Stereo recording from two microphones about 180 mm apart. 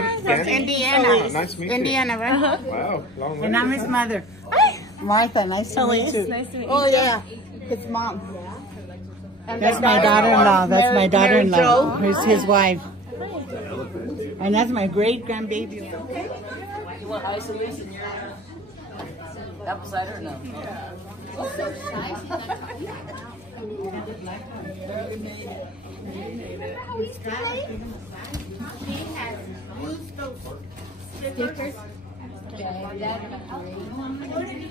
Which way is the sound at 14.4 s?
40° right (ahead or behind).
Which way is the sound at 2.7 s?
45° left (ahead or behind).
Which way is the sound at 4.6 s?
20° left (ahead or behind).